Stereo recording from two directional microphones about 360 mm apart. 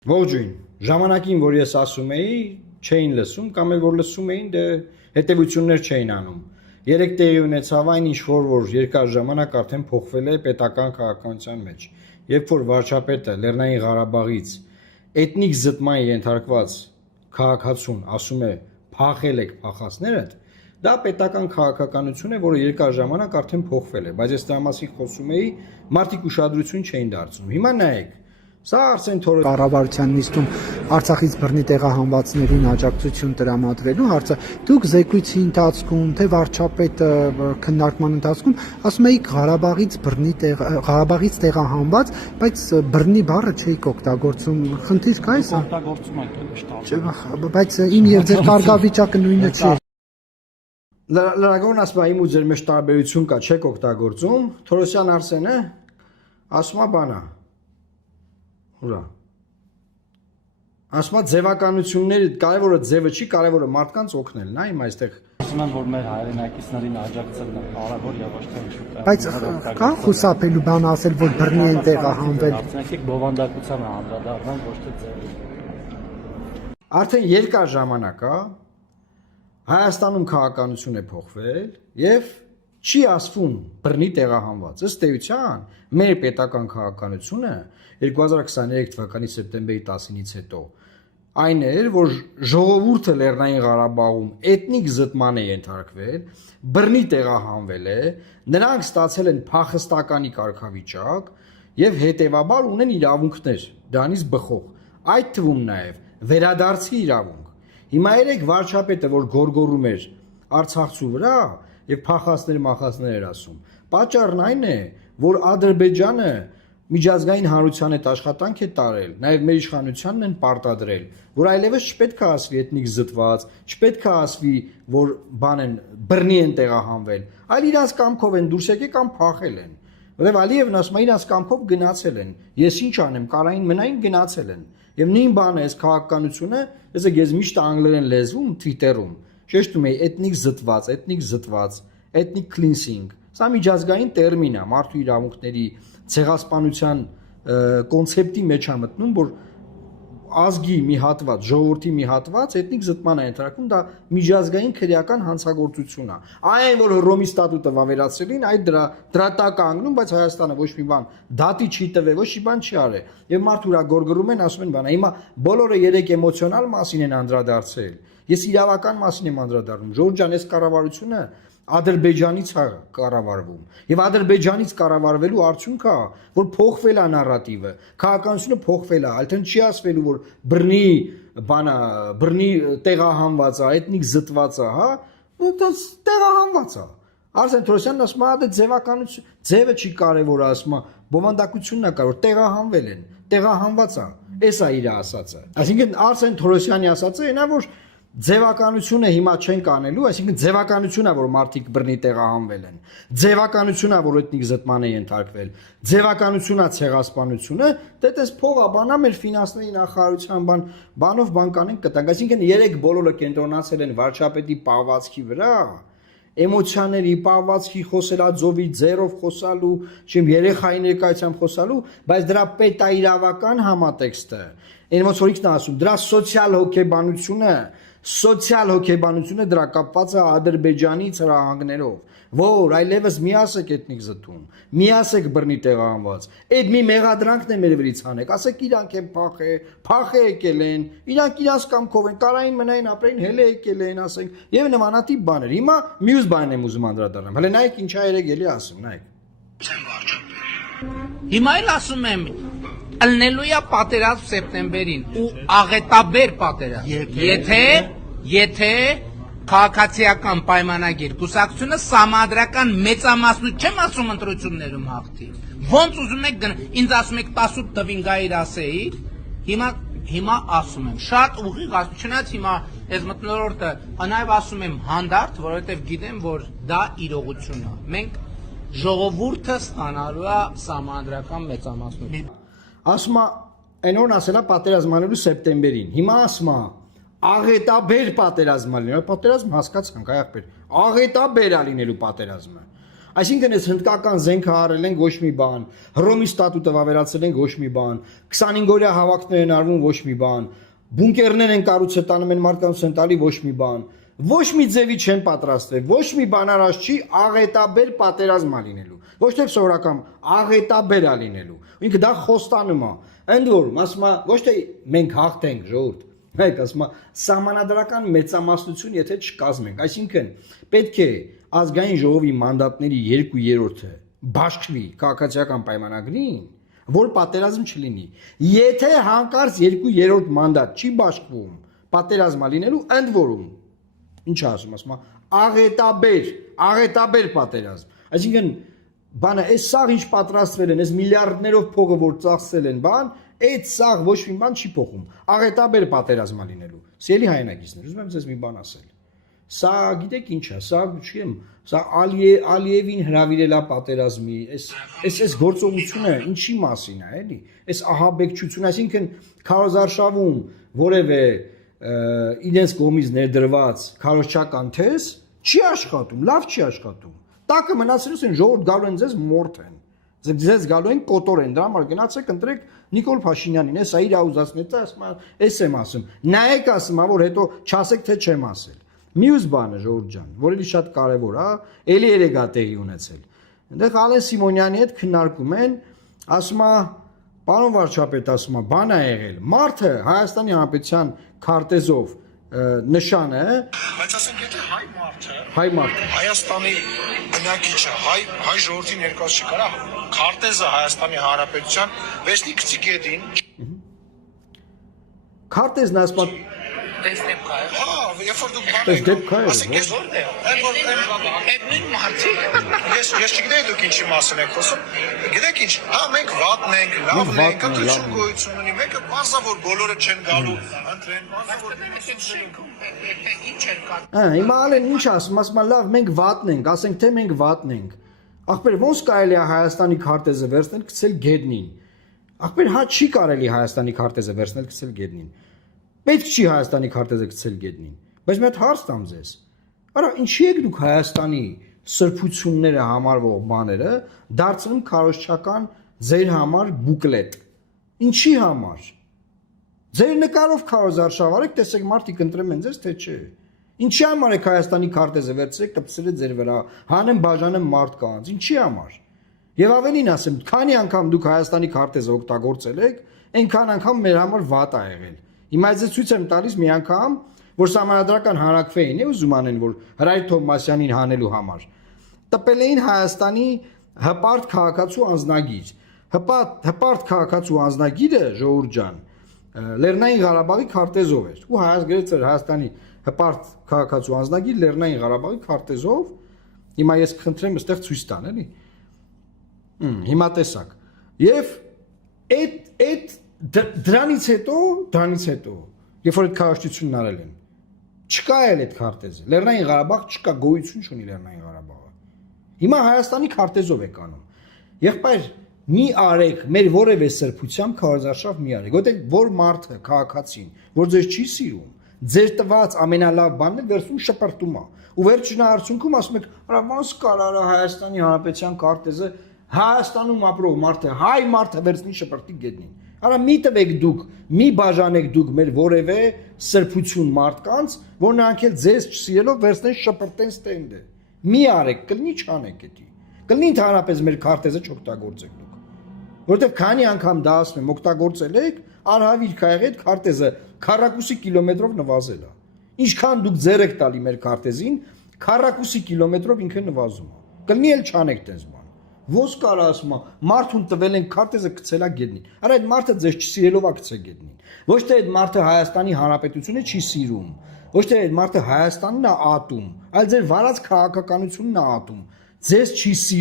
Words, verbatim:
Ողջույն, ժամանակին, որ ես ասում էի, չէին լսում, կամ էլ որ լսում էին, դե հետևություններ չէին անում։ Երեք տեղի ունեցավ այն ինչ որ որ երկար ժամանակ արդեն փոխվել է պետական քաղաքականության մեջ։ Երբ որ վարչապետը Լեռնային Ղարաբաղից էթնիկ զտման ենթարկված քաղաքացուն ասում է փախել եք փախածներդ, դա պետական քաղաքականություն է, որը երկար ժամանակ արդեն փոխվել է, բայց ես դրա մասին խոսում էի, մարդիկ ուշադրություն չէին դարձնում։ Հիմա նայեք, սա Արսեն Թորոսյանի կառավարության նիստում Արցախից բռնի տեղահանվածներին աջակցություն տրամադրելու հարցը, դուք զեկույցի ընթացքում, թե վարչապետը քննարկման ընթացքում ասում եք Ղարաբաղից բռնի տեղ Ղարաբաղից տեղահանված, բայց բռնի բառը չէիք օգտագործում։ Խնդիր կա այս օգտագործում եք, բայց իմ եւ ձեր կարգավիճակը նույնը չի։ Լրագրողն ասում է իմ ու ձեր մեջ տարբերություն կա, չեք օգտագործում, Թորոսյան Արսենը ասում է բանա։ Ուրա։ Ասում է ձևականությունների կարևորը ձևը չի, կարևորը մարդկանց օգնելն է, հիմա այստեղ ասում են, որ մեր հայրենակիցներին աջակցելն է կարևոր եւ ոչ թե ինչ-որ։ Բայց կա խուսափելու բան ասել, որ բռնի են տեղահանվել։ Եկեք բովանդակությանը անդրադառնանք, ոչ թե ձևի։ Արդեն երկար ժամանակ է Հայաստանում քաղաքականություն է փոխվել եւ չի ասվում բռնի տեղահանված։ Ըստ էության մեր պետական քաղաքականությունը երկու հազար քսաներեք թվականի սեպտեմբերի տասինից հետո այն էր, որ ժողովուրդը Լեռնային Ղարաբաղում էթնիկ զտման է ենթարկվել, բռնի տեղահանվել է, նրանք ստացել են փախստականի կարգավիճակ եւ հետեւաբար ունեն իրավունքներ դրանից բխող, այդ թվում նաեւ վերադարձի իրավունք։ Հիմա երեք վարչապետը, որ գորգորում էր Արցախցու վրա եւ փախածներ մախածներ էր ասում, պատճառն այն է, որ Ադրբեջանը միջազգային հանրության հետ աշխատանք է տարել, նաև մեր իշխանությանն են պարտադրել, որ այլևս չպետք է ասվի էթնիկ զտված, չպետք է ասվի, որ բան են բռնի են տեղահանվել, այլ իրանց կամքով են դուրս եկել կամ փախել են։ Որտեւ Ալիևն ասում է իրանց կամքով գնացել են։ Ես ինչ անեմ, կարային մնային գնացել են։ Եվ նույն բանը էս քաղաքականությունը, այսինքն ես միշտ անգլերեն լեզվում, Twitter-ում շեշտում եմ էթնիկ զտված, էթնիկ զտված, ethnic cleansing, սա միջազգային տերմին է, մարդու իրավունքների ցեղասպանության կոնցեպտի մեջ է մտնում, որ ազգի մի հատված, ժողովրդի մի հատված էթնիկ զտման է ենթարկվում, դա միջազգային քրեական հանցագործություն է։ Այն որ Հռոմի ստատուտը վավերացրել են, այդ դրա դրա տակ անգնում, բայց Հայաստանը ոչ մի բան դատի չի տվել, ոչ մի բան չի արել։ Եվ մարդու վրա գորգորում են, ասում են բանա, հիմա բոլորը երեք էմոցիոնալ մասին են անդրադարձել։ Ես իրավական մասին եմ անդրադառնում։ Ժորժ ջան, այս կառավարությունը Ադրբեջանից է կառավարվում եւ Ադրբեջանից կառավարվելու արդյունքը որ փոխվել է նարատիվը, քաղաքականությունը փոխվել է, այլթեն չի ասվելու որ բռնի բանա, բռնի տեղահանված է, էթնիկ զտված է, հա, դա տեղահանված է։ Արսեն Թորոսյանն ասում է, դա ձևականություն, ձևը չի կարևոր, ասում է, բովանդակությունն է կարևոր, տեղահանվել են, տեղահանված է, էս է իր ասածը։ Այսինքն Արսեն Թորոսյանի ասածը այնա որ ձևականությունը հիմա չենք անելու, այսինքն ձևականությունն է, որ մարդիկ բռնի տեղահանվել են, ձևականությունն է, որ էթնիկ զտման է ենթարկվել, ձևականությունն է ցեղասպանությունը, դե դες փողա բանա մեր ֆինանսների նախարարության բան բանով բան կանենք կտանք, այսինքն երեք բոլորը կենտրոնացել են վարչապետի պահվածքի վրա, էմոցիաների, պահվածքի խոսելաձովի ձեռով խոսալու, չեմ երեխայի ներկայությամբ խոսալու, բայց դրա պետաիրավական համատեքստը, այն ոնց որ ինքն է ասում, դրա սոցիալ հոգեբանությունը Սոցիալ հոգեբանությունը դրա կապված է Ադրբեջանի ցրահանգներով, որ այլևս մի ասեք էթնիկ զտում, մի ասեք բռնի տեղահանված, այդ մի մեղադրանքն է մեր վրից անեք, ասեք իրանք են փախե, փախե եկել են, իրանք իրանց կամքով են, կարային մնային ապրեին, հելե եկել են, ասենք, եւ նմանատիպ բաներ։ Հիմա մյուս բանն եմ ուզում անդրադառնամ։ Հələ նայեք ինչա երեք էլի ասում, նայեք։ Հիմա էլ ասում եմ ըլնելու է պատերազմ սեպտեմբերին ու աղետաբեր պատերազմ, եթե եթե քաղաքացիական պայմանագիր կուսակցությունը սահմանադրական մեծամասնություն չեմ ասում ընտրություններում հաղթի, ոնց ուզում եք գնա, ինձ ասում եք տասութ տվին գայր ասեի, հիմա հիմա ասում եմ, շատ ուղիղ ասում, չնայած հիմա այս մթնոլորտը նաև ասում եմ հանդարտ, որովհետև գիտեմ, որ դա իրողություն է, մենք ժողովուրդը ստանալու է սահմանադրական մեծամասնություն։ Ասում է, այն օրն ասել է պատերազմ անելու սեպտեմբերին, հիմա ասում է, աղետաբեր պատերազմ ալինելու, պատերազմ հասկացանք, այ ախպեր, աղետաբեր ալինելու պատերազմը։ Այսինքն այս հնդկական զենքը արել են ոչ մի բան, Հռոմի ստատուտը վավերացել են ոչ մի բան, քսանհինգ օրյա հավաքներ են արվում ոչ մի բան, բունկերներ են կառուցել տանում են մարդկանց են տալի ոչ մի բան, ոչ մի ձևի չեն պատրաստվել, ոչ մի բան արած չի աղետաբեր պատերազմ լինելու, ոչ թե սովորական աղետաբեր լինելու, ինքը դա խոստանում է, ընդ որում ասում է ոչ թե մենք հաղթենք ժողովուրդ, հայք ասում է սահմանադրական մեծամասնություն եթե չկազմենք, այսինքն պետք է ազգային ժողովի մանդատների երկու երրորդը բաշխվի քաղաքացիական պայմանագրին, որ պատերազմ չլինի։ Եթե հանկարծ երկու երրորդ մանդատ չի բաշխվում, պատերազմ լինելու, ընդ որում, ինչ ասում, ասում է, աղետաբեր, աղետաբեր պատերազմ։ Այսինքն, բանը, այս սաղ ինչ պատրաստվել են, այս միլիարդներով փողը, որ ծախսել են, բան, այդ սաղ ոչ մի բան չի փոխում։ Աղետաբեր պատերազմ լինելու։ Սիրելի հայրենակիցներ, ուզում եմ ձեզ մի բան ասել։ Սա գիտեք ինչ է, սա չեմ, սա Ալիևին հրավիրելա պատերազմի, այս գործողությունը ինչի մասին է, էլի, այս ահաբեկչությունը, այսինքն քարոզարշավում որևէ իրենց կողմից ներդրված քարոզչական թես չի աշխատում, լավ չի աշխատում, տակը մնացելուց են ժողովուրդ գալու են ձեզ մորթ են, ձեզ գալու են կոտոր են, դրա համար գնացեք ընտրեք Նիկոլ Փաշինյանին, էս իր աուզացնեցը, էս եմ ասում, նայեք ասում, որ հետո չասեք թե չեմ ասել։ Մյուս բանը ժողովուրդ ջան, որ էլի շատ կարևոր է, էլի երեք է տեղի ունեցել։ Այնտեղ Ալեն Սիմոնյանի հետ քննարկում են, ասում է, պարոն վարչապետ, ասում է, բան է եղել։ Մարդը Հայաստանի Հանրապետության քարտեզով նշանը, բայց ասենք եթե հայ մարդը, հայ մարդը Հայաստանի բնակիչը, հայ հայ ժողովրդի ներկայացուցիչ չի կարա քարտեզը Հայաստանի Հանրապետության վեցնի գծի գետին։ Քարտեզն ասում է տեսնեմ կայ։ Հա, երբ որ դուք բան եք, ասեք ես որտե՞ղ է։ Այդ որ այդ նույն մարդիկ։ Ես ես չգիտեի դուք ինչի մասին եք խոսում։ Գիտեք ինչ, հա մենք վատն ենք, լավն ենք, ընտրություն գոյություն ունի, մեկը բարձա որ բոլորը չեն գալու, ընտրեն, բարձա որ ինչ էր կա։ Հա, հիմա ալեն ինչ ասում, ասում լավ, մենք վատն ենք, ասենք թե մենք վատն ենք։ Ախպեր ոնց կարելի է Հայաստանի քարտեզը վերցնել գցել գետնին։ Ախպեր հա չի կարելի Հայաստանի քարտեզը վերցնել գցել գետնին։ Պետք չի Հայաստանի քարտեզը գցել գետնին, բայց մի հատ հարց տամ ձեզ։ Արա ինչի եք դուք Հայաստանի սրբությունները համարվող բաները դարձնում քարոզչական ձեր համար բուկլետ։ Ինչի համար։ Ձեր նկարով քարոզարշավարեք, տեսեք մարդիկ ընտրեմ են ձեզ թե չէ։ Ինչի համար եք Հայաստանի քարտեզը վերցրեք, տպցրեք ձեր վրա, հանեմ բաժանեմ մարդկանց։ Ինչի համար։ Եվ ավելին ասեմ, քանի անգամ դուք Հայաստանի քարտեզը օգտագործել եք, այնքան անգամ մեր համար վատ ա եղել։ Հիմա ես ցույց եմ տալիս մի անգամ, որ սահմանադրական հանրակրվեին է ուզում անեն, որ Հրայր Թովմասյանին հանելու համար։ Տպել էին Հայաստանի հպարտ քաղաքացու անձնագիր։ Հպարտ հպարտ քաղաքացու անձնագիրը ժողովուրդ ջան, Լեռնային Ղարաբաղի քարտեզով էր։ Ու հայաստանի Հայաստանի հպարտ քաղաքացու անձնագիր Լեռնային Ղարաբաղի քարտեզով։ Հիմա ես խնդրեմ այստեղ ցույց տան, էլի։ Հիմա տեսակ։ Եվ այդ այդ Դրանից հետո, դրանից հետո, երբ որ այդ քարոզչությունն արել են, չկա էլ այդ քարտեզը, Լեռնային Ղարաբաղ չկա, գոյություն չունի Լեռնային Ղարաբաղը։ Հիմա Հայաստանի քարտեզով եք անում։ Եղբայր, մի արեք, մեր որևէ սրբությամբ քարոզարշավ մի արեք, որտեղ որ մարդը, քաղաքացին, որ ձեզ չի սիրում, ձեր տված ամենալավ բանն է վերցնում շպրտում է։ Ու վերջնահարցունքում ասում եք, արա ոնց կարա Հայաստանի Հանրապետության քարտեզը Հայաստանում ապրող մարդը, հայ մարդը վերցնի շպրտի գետնին։ Արա մի տվեք դուք, մի բաժանեք դուք մեր որևէ սրբություն մարդկանց, որ նրանք էլ ձեզ չսիրելով վերցնեն շպրտեն ստենդը։ Մի արեք, կլինի չանեք էդի։ Կլինի ընդհանրապես մեր քարտեզը չօգտագործեք դուք։ Որովհետև քանի անգամ դա ասում եմ, օգտագործել եք, արհավիրք ա եղել քարտեզը քառակուսի կիլոմետրով նվազել է։ Ինչքան դուք ձեր եք տալի մեր քարտեզին, քառակուսի կիլոմետրով ինքը նվազում է։ Կլինի էլ չանեք տես բան։ Ոնց կարա ասում է, մարդուն տվել են քարտեզը գցելա գետնին։ Արա այդ մարդը ձեզ չսիրելով է գցել գետնին։ Ոչ թե այդ մարդը Հայաստանի Հանրապետությունը չի սիրում, ոչ թե այդ մարդը Հայաստանն է ատում, այլ ձեր վարած քաղաքականությունն է ատում։ Ձեզ չի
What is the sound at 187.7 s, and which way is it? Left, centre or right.
Speech, left.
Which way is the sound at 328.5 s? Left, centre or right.
Left.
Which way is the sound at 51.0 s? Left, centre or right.
Left.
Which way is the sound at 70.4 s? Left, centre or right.
Centre.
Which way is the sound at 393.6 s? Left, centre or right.
Right.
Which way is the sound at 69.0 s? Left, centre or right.
Centre.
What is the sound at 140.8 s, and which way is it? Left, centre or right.
Speech, left.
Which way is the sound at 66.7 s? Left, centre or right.
Centre.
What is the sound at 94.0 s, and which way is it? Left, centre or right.
Speech, left.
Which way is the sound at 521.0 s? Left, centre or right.
Left.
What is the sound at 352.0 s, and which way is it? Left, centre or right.
Speech, left.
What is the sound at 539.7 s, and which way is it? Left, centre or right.
A man's voice, left.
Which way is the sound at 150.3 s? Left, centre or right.
Left.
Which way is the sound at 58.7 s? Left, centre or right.
Left.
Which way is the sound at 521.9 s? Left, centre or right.
Left.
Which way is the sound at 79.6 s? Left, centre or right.
Left.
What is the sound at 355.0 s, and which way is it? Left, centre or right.
Speech, left.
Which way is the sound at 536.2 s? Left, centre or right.
Left.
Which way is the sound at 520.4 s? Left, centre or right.
Left.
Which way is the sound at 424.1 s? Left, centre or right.
Left.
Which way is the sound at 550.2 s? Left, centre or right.
Left.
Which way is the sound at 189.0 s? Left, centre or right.
Left.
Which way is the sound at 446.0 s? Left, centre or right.
Left.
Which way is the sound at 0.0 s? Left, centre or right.
Left.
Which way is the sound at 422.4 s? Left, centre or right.
Right.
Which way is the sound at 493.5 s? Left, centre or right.
Left.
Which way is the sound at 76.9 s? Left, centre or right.
Left.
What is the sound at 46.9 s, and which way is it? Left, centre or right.
Speech, centre.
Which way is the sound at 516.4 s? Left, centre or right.
Left.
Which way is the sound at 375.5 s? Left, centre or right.
Left.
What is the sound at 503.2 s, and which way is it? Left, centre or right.
A man's voice, left.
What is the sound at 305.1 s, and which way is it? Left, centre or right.
A man's voice, left.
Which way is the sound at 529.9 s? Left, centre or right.
Left.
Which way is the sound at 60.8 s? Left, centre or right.
Left.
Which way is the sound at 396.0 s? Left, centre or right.
Right.